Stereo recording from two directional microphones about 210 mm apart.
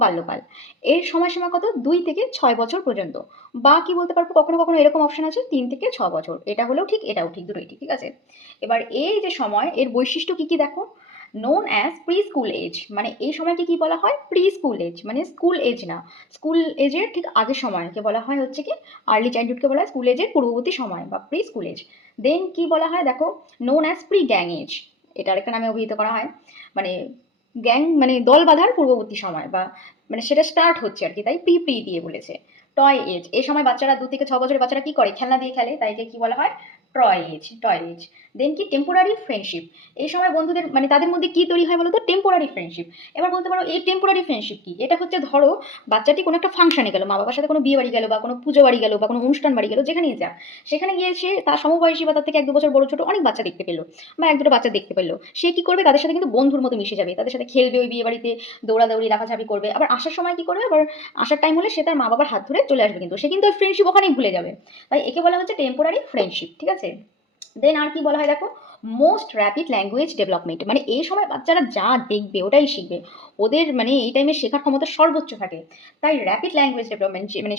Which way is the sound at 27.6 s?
35° left (ahead or behind).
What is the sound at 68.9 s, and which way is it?
A woman's voice, 30° left (ahead or behind).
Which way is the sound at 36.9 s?
35° left (ahead or behind).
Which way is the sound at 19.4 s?
30° left (ahead or behind).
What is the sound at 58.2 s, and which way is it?
A woman's voice, 30° left (ahead or behind).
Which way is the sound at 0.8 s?
30° left (ahead or behind).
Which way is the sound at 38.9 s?
40° left (ahead or behind).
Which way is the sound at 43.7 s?
30° left (ahead or behind).